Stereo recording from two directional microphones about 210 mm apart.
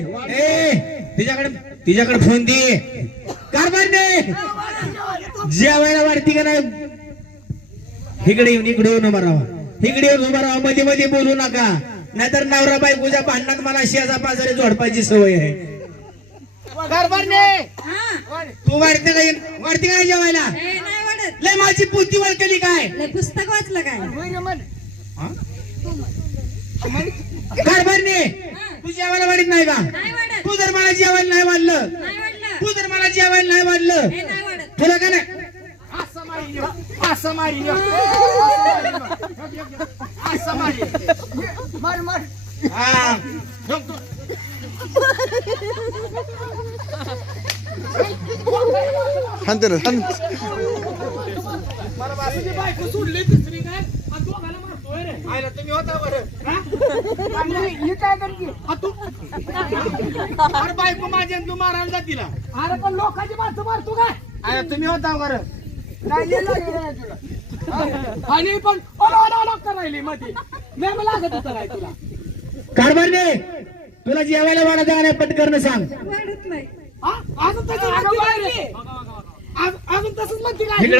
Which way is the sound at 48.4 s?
Centre (ahead or behind).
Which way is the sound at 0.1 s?
40° left (ahead or behind).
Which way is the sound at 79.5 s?
30° left (ahead or behind).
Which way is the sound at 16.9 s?
5° left (ahead or behind).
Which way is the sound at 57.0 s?
15° left (ahead or behind).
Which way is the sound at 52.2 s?
5° left (ahead or behind).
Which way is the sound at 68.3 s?
20° left (ahead or behind).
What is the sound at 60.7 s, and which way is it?
A man's voice, 35° left (ahead or behind).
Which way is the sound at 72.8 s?
40° left (ahead or behind).